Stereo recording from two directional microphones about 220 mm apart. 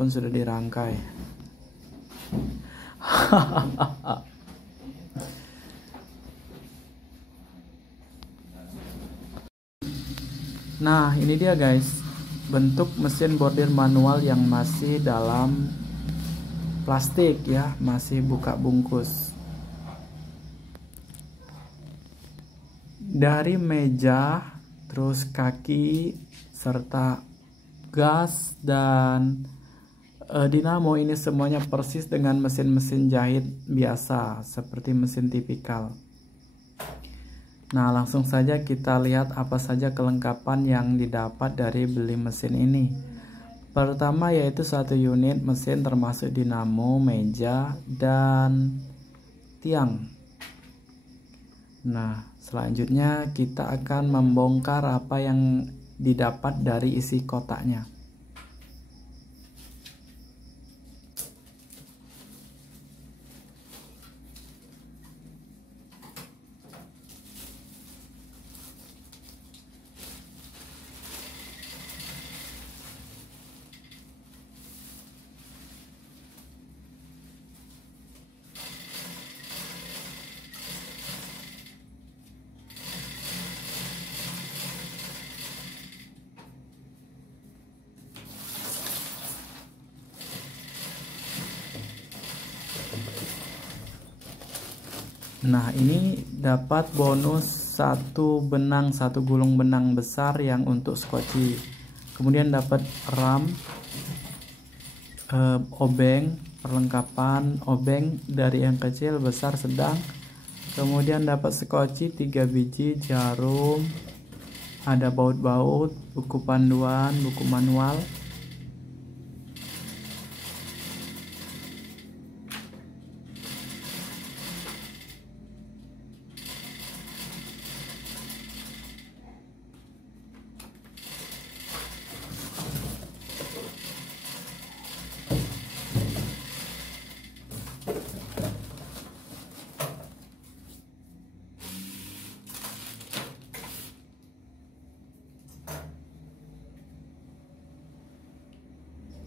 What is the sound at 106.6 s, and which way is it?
Speech, 15° left (ahead or behind).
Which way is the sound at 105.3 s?
10° left (ahead or behind).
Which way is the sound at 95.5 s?
10° left (ahead or behind).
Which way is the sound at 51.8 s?
10° left (ahead or behind).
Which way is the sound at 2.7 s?
15° left (ahead or behind).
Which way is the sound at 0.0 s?
15° left (ahead or behind).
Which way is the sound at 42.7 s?
15° left (ahead or behind).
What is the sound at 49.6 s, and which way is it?
Speech, 15° left (ahead or behind).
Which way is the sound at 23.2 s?
10° left (ahead or behind).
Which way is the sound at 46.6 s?
5° left (ahead or behind).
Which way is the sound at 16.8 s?
15° left (ahead or behind).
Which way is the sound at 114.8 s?
10° left (ahead or behind).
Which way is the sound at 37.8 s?
15° left (ahead or behind).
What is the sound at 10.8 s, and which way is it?
Speech, 15° left (ahead or behind).